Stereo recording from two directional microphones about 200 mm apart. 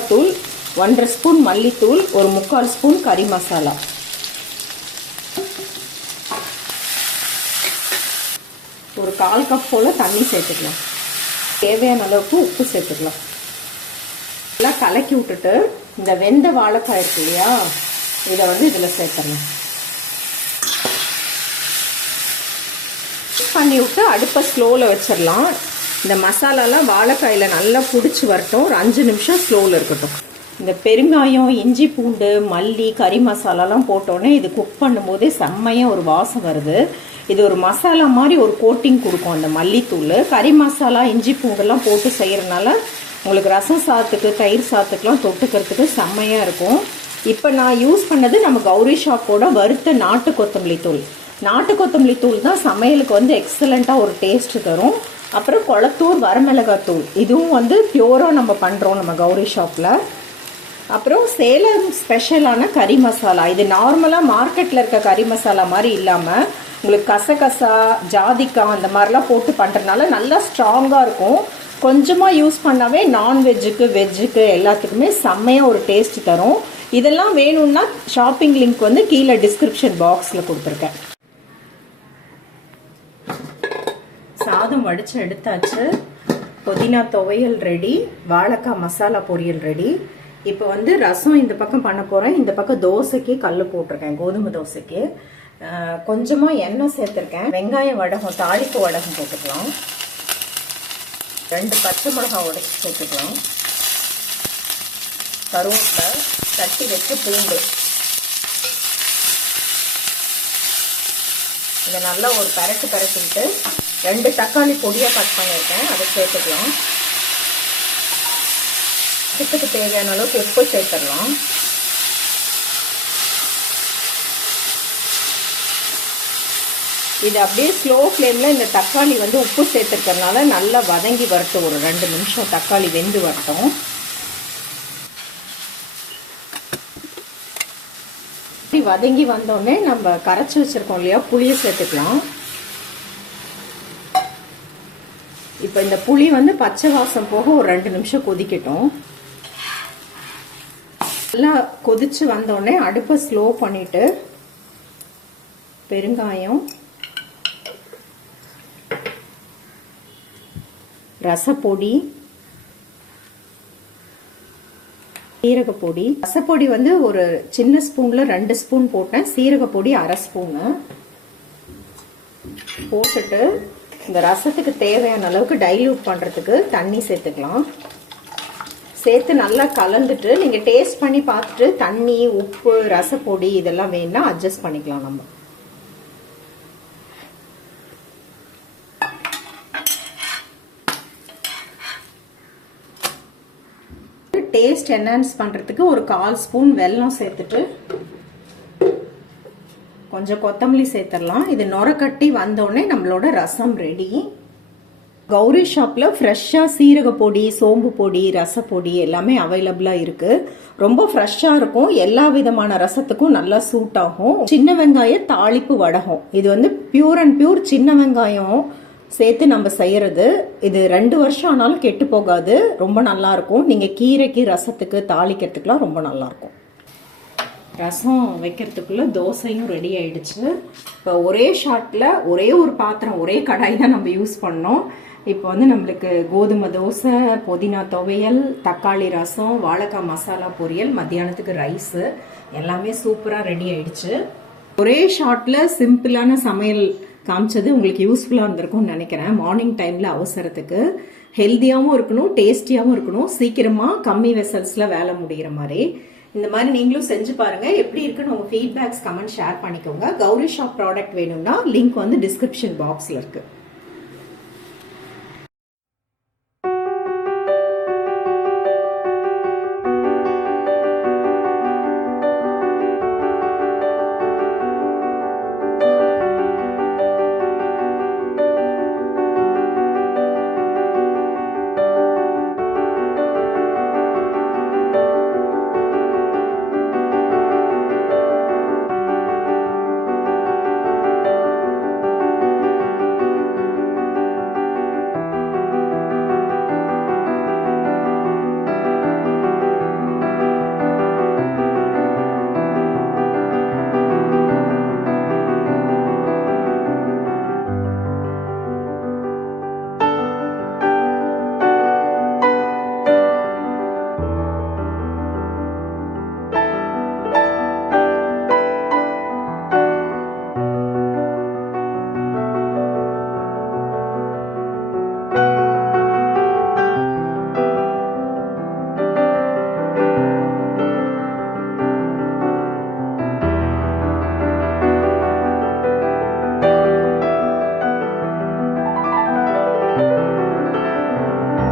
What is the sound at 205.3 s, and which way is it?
A woman's voice, 45° left (ahead or behind).